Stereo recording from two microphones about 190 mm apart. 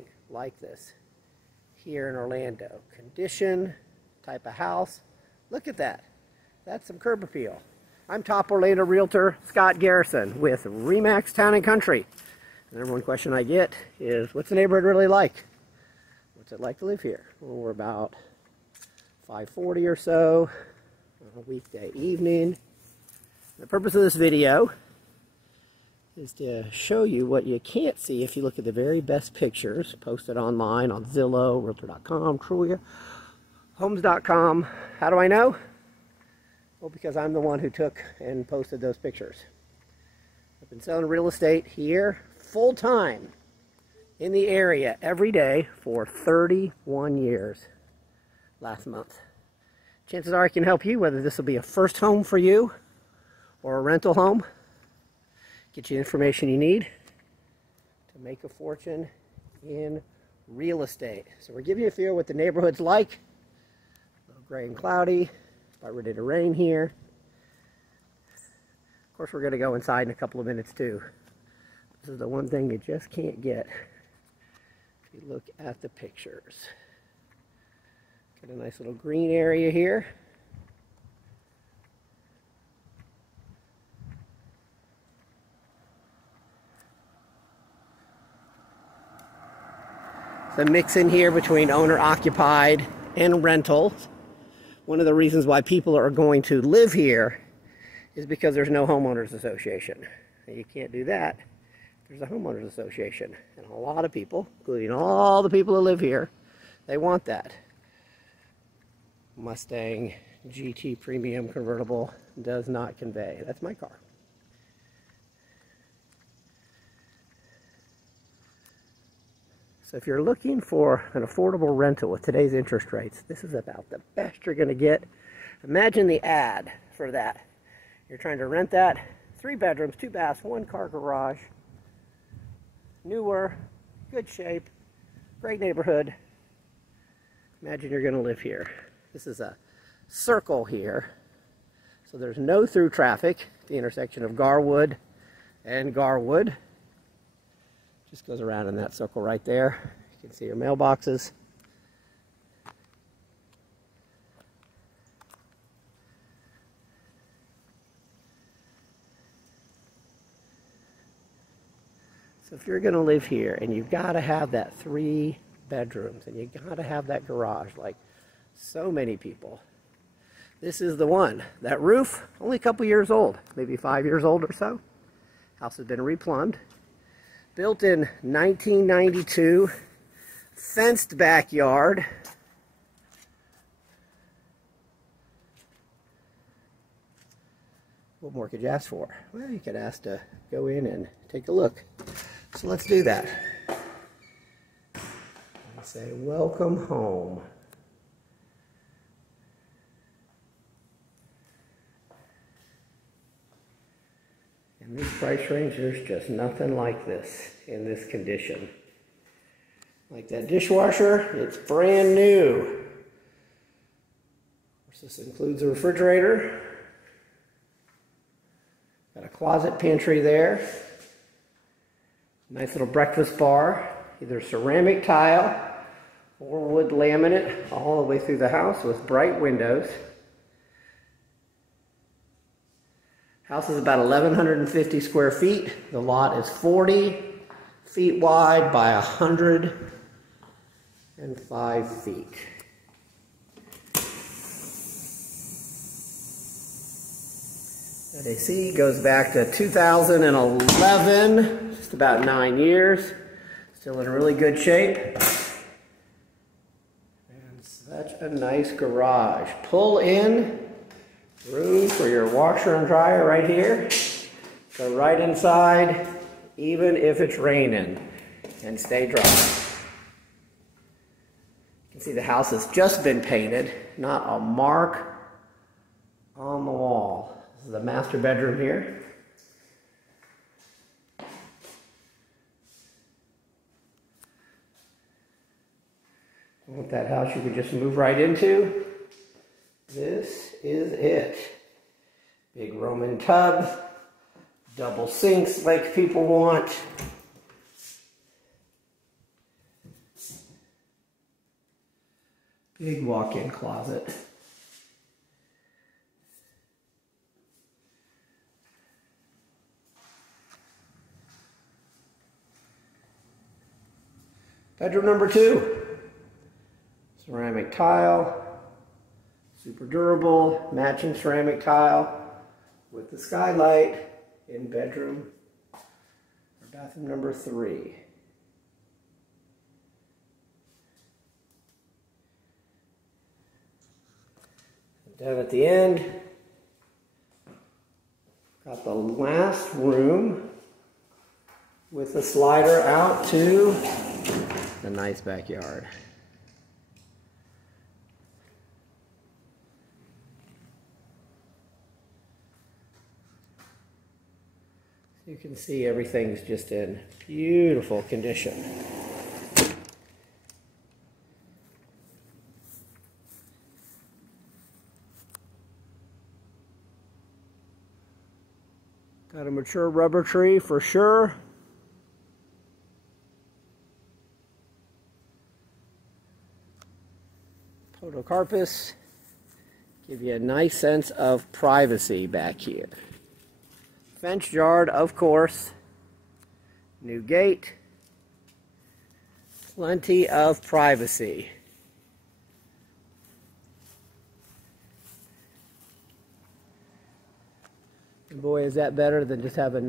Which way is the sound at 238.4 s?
25° right (ahead or behind).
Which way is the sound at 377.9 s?
15° right (ahead or behind).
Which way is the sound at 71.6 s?
20° left (ahead or behind).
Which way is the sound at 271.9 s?
10° left (ahead or behind).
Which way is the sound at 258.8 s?
10° right (ahead or behind).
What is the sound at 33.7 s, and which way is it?
Speech, 5° left (ahead or behind).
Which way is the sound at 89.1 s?
15° right (ahead or behind).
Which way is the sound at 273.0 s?
5° right (ahead or behind).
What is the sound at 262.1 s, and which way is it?
Speech, 10° left (ahead or behind).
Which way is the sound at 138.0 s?
5° left (ahead or behind).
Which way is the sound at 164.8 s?
5° right (ahead or behind).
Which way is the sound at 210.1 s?
5° right (ahead or behind).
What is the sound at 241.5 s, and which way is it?
Speech, 15° right (ahead or behind).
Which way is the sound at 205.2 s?
5° left (ahead or behind).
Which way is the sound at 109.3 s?
5° right (ahead or behind).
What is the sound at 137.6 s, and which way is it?
Speech, 15° left (ahead or behind).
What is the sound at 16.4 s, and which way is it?
Speech, 15° right (ahead or behind).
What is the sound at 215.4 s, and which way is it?
Speech, centre (ahead or behind).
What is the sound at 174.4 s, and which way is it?
Speech, 5° left (ahead or behind).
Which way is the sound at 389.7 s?
20° left (ahead or behind).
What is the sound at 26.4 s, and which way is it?
Speech, 35° left (ahead or behind).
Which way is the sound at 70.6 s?
10° left (ahead or behind).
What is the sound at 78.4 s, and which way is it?
Speech, 5° right (ahead or behind).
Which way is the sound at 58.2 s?
10° right (ahead or behind).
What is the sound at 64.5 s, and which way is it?
Speech, 15° right (ahead or behind).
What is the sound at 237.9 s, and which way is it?
Speech, 15° right (ahead or behind).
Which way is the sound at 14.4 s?
10° right (ahead or behind).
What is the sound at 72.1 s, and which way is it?
Speech, 10° left (ahead or behind).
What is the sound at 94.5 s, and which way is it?
Speech, 30° left (ahead or behind).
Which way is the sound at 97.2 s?
10° left (ahead or behind).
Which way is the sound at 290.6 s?
10° left (ahead or behind).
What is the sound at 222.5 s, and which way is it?
Speech, 5° left (ahead or behind).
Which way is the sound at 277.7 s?
5° right (ahead or behind).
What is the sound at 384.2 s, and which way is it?
Speech, 15° right (ahead or behind).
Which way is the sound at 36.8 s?
10° right (ahead or behind).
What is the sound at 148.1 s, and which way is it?
Speech, 30° right (ahead or behind).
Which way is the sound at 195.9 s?
15° right (ahead or behind).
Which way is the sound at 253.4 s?
15° left (ahead or behind).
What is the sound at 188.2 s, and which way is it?
Speech, 15° right (ahead or behind).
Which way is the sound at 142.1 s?
20° right (ahead or behind).